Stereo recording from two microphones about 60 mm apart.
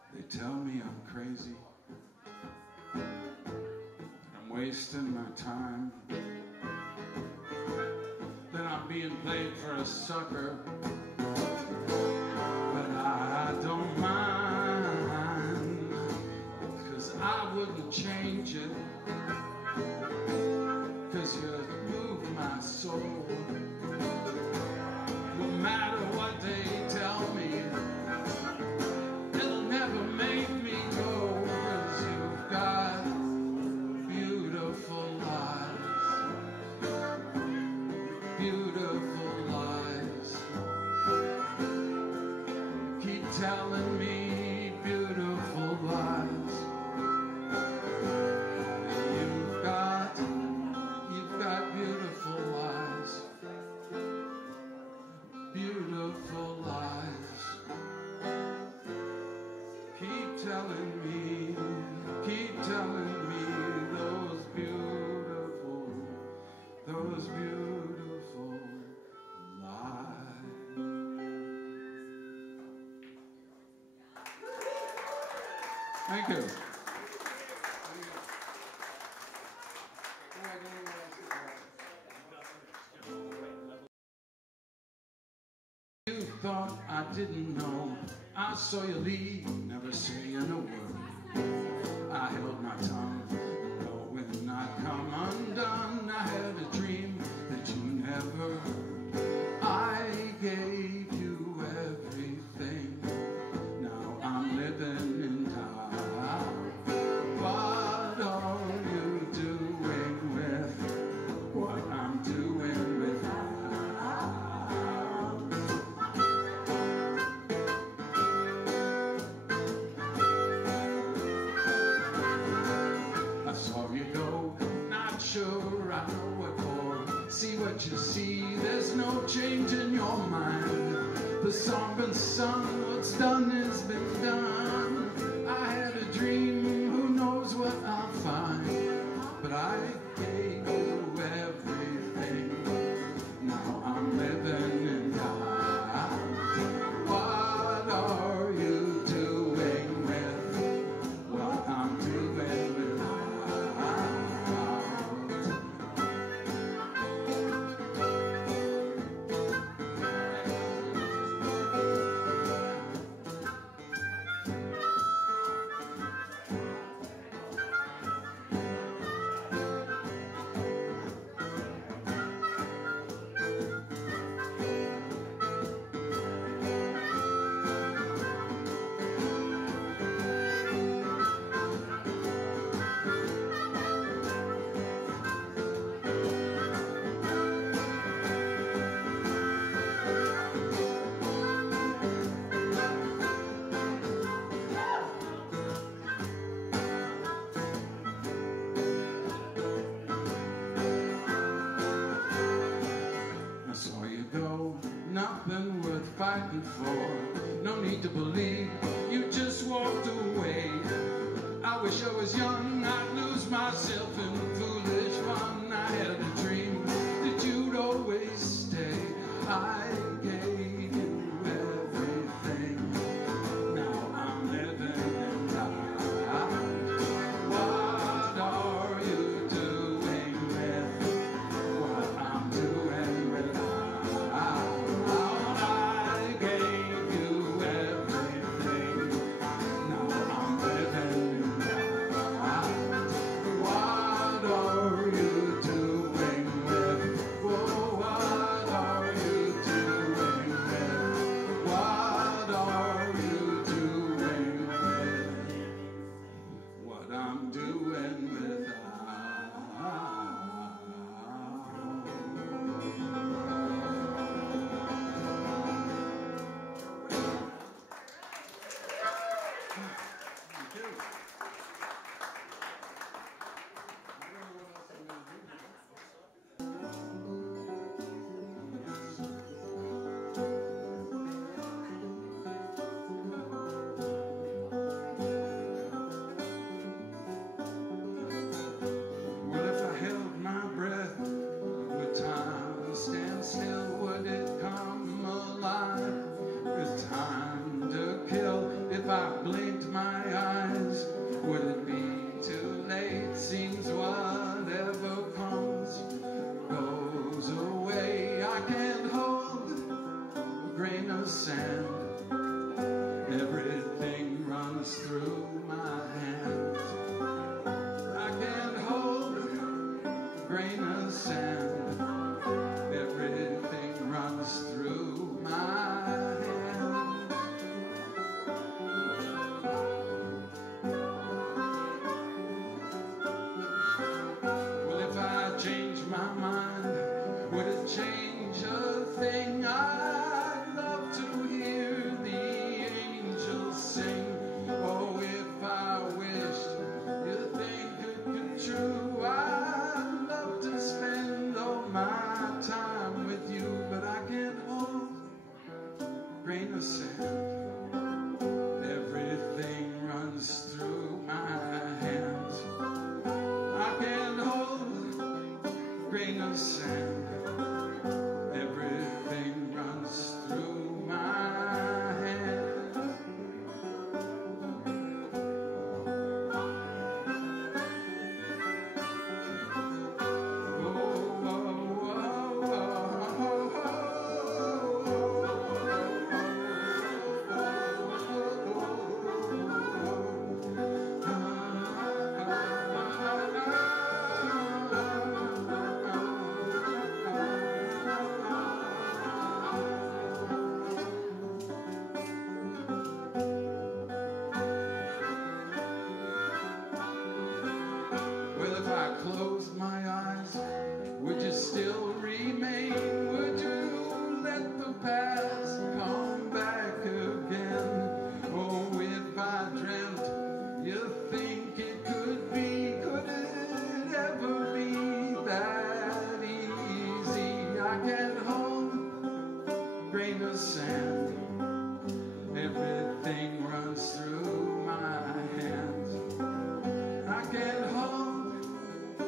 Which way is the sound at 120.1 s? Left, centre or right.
Right.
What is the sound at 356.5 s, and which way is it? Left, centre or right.
Music, right.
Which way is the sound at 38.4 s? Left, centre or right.
Right.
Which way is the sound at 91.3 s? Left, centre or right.
Right.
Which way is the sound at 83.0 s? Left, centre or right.
Right.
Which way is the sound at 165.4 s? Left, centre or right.
Right.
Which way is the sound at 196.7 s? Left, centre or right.
Right.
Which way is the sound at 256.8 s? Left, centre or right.
Right.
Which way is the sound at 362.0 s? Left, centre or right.
Right.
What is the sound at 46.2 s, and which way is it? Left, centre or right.
Music, right.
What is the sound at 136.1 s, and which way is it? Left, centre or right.
Music, right.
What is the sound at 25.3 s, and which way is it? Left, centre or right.
Music, right.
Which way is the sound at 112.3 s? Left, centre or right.
Right.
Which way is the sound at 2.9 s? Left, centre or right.
Right.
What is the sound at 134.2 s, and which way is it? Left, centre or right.
Music, right.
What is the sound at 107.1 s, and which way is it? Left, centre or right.
Music, right.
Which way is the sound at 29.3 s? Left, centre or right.
Right.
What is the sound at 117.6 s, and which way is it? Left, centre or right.
Music, right.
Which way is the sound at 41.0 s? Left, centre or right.
Right.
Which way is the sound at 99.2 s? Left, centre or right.
Right.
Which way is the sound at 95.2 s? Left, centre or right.
Right.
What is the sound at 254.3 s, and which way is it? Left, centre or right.
Music, right.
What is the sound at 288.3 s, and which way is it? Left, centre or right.
Music, right.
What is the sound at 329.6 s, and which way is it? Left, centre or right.
Music, right.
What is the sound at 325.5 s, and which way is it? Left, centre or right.
Music, right.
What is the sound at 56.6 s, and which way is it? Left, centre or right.
Music, right.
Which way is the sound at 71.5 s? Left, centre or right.
Right.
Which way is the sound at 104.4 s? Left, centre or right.
Right.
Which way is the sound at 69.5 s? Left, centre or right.
Right.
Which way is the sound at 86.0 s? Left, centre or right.
Right.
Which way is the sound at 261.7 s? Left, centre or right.
Right.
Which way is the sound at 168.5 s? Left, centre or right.
Right.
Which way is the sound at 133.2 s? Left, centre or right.
Right.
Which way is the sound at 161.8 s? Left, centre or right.
Right.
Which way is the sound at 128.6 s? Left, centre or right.
Right.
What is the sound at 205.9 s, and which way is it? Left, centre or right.
Music, right.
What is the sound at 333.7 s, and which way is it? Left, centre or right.
Music, right.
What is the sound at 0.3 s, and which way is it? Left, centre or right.
Music, right.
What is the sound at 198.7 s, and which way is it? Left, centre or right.
Music, right.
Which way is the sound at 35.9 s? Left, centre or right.
Right.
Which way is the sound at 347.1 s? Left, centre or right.
Right.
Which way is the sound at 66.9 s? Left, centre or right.
Right.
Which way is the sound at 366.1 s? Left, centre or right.
Right.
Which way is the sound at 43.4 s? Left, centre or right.
Right.